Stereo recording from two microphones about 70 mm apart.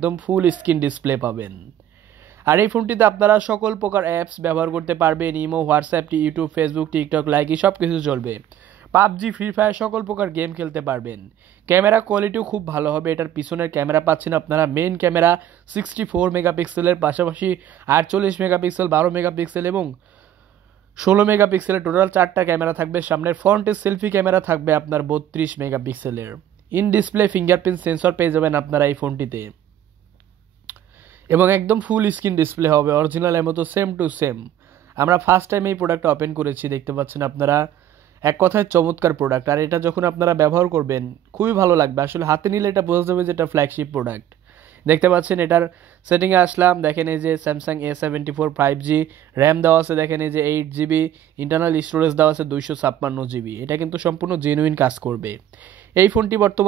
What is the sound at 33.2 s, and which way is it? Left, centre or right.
Speech, right.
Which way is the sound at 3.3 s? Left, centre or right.
Centre.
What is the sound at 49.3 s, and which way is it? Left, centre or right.
Speech, right.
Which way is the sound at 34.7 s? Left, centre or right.
Right.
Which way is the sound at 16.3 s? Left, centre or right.
Right.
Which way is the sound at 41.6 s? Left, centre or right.
Right.